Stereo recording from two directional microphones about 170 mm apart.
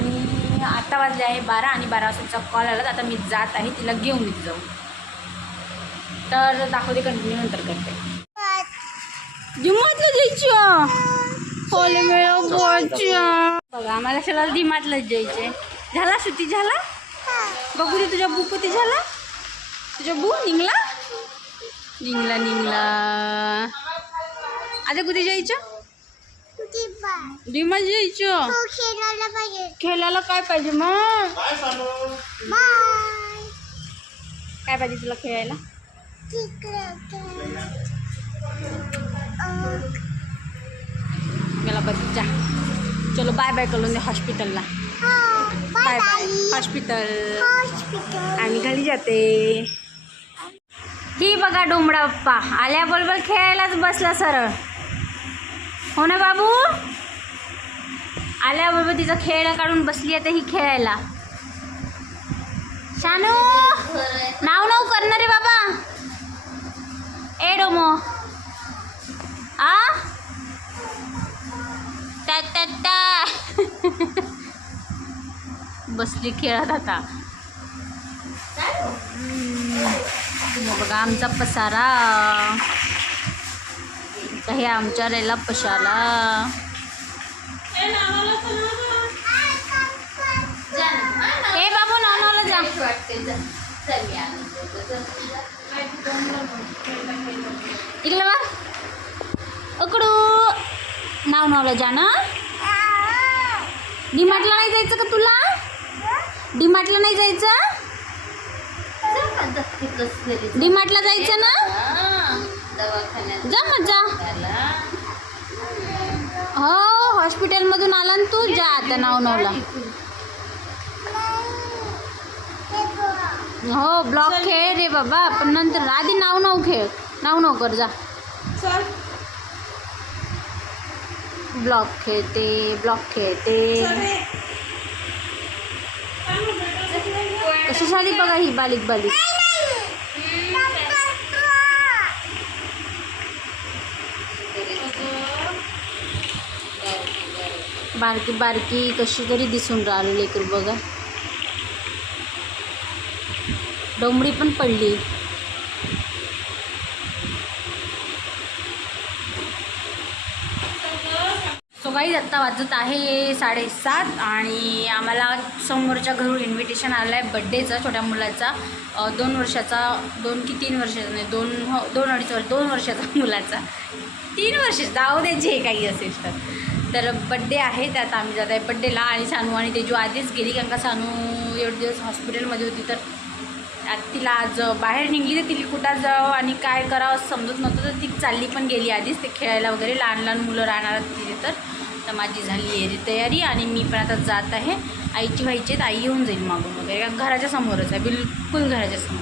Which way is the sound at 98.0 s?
20° right (ahead or behind).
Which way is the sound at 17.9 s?
10° left (ahead or behind).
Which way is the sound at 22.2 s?
5° left (ahead or behind).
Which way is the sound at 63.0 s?
15° right (ahead or behind).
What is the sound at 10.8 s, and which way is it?
Speech, 45° right (ahead or behind).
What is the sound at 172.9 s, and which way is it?
A woman's voice, 5° right (ahead or behind).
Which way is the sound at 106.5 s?
20° right (ahead or behind).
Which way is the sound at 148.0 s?
20° right (ahead or behind).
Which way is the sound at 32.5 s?
15° right (ahead or behind).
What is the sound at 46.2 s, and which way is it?
Speech, 50° right (ahead or behind).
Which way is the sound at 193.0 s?
Centre (ahead or behind).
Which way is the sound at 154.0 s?
25° right (ahead or behind).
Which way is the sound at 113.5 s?
25° right (ahead or behind).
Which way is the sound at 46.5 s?
Centre (ahead or behind).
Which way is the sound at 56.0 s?
15° right (ahead or behind).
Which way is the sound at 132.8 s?
15° right (ahead or behind).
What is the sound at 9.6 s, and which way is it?
Speech, 25° right (ahead or behind).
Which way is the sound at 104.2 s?
20° right (ahead or behind).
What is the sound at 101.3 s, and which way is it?
A woman's voice, 30° right (ahead or behind).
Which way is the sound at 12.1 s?
50° right (ahead or behind).